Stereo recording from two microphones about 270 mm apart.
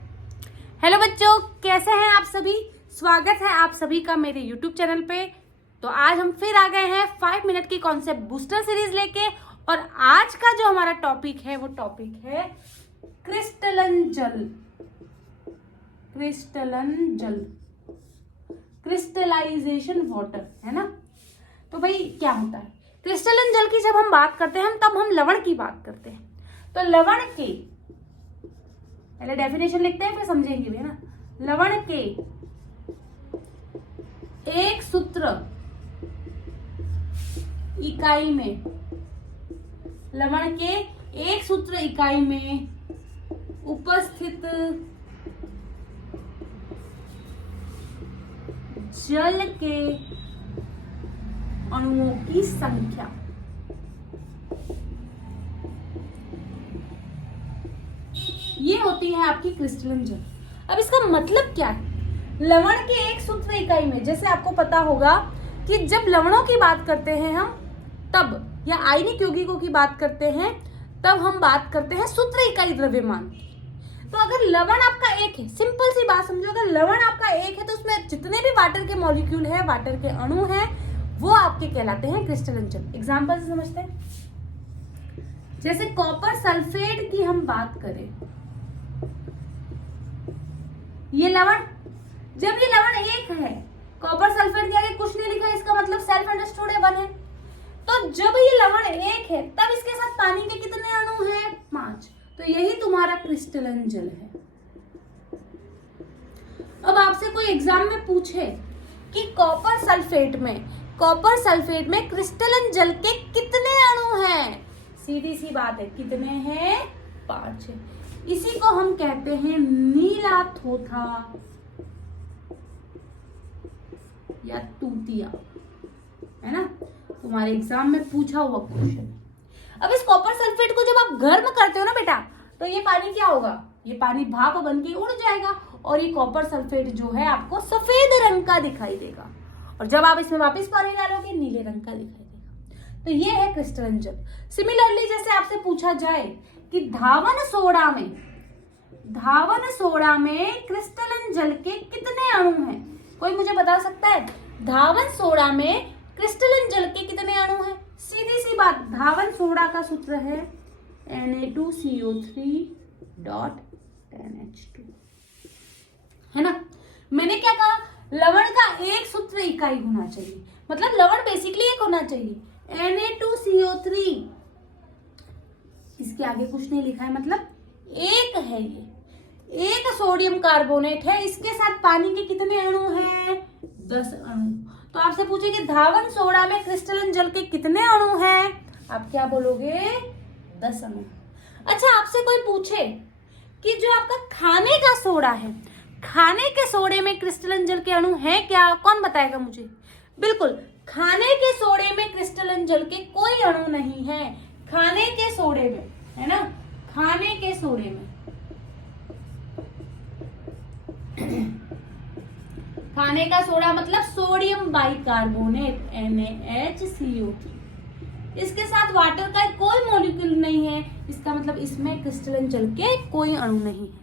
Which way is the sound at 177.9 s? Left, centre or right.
Centre.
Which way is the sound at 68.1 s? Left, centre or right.
Centre.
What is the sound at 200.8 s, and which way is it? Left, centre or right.
A woman's voice, centre.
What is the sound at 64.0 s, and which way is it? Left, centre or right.
A woman's voice, centre.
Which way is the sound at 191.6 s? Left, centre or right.
Centre.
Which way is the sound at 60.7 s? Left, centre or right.
Centre.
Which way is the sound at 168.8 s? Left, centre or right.
Centre.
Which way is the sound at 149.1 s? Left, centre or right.
Centre.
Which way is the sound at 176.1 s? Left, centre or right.
Centre.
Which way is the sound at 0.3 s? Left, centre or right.
Centre.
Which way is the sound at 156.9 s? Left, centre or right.
Centre.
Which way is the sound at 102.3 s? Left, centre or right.
Centre.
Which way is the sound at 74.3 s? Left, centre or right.
Centre.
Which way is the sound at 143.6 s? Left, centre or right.
Centre.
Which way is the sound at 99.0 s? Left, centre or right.
Centre.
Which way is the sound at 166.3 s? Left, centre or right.
Centre.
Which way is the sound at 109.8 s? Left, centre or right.
Centre.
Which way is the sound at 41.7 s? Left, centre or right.
Centre.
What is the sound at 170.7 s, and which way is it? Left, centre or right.
A woman's voice, centre.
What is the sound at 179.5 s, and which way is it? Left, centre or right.
A woman's voice, centre.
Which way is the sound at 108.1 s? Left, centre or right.
Centre.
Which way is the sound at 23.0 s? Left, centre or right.
Centre.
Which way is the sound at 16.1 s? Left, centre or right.
Centre.